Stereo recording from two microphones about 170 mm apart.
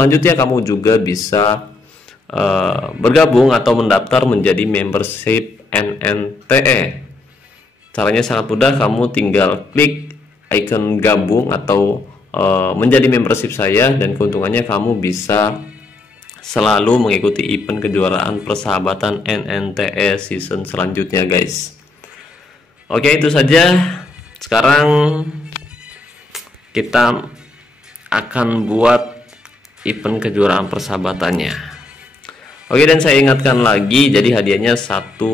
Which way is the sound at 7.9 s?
5° left (ahead or behind).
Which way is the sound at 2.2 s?
5° left (ahead or behind).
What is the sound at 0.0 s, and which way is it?
A man's voice, 15° left (ahead or behind).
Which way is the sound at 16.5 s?
5° left (ahead or behind).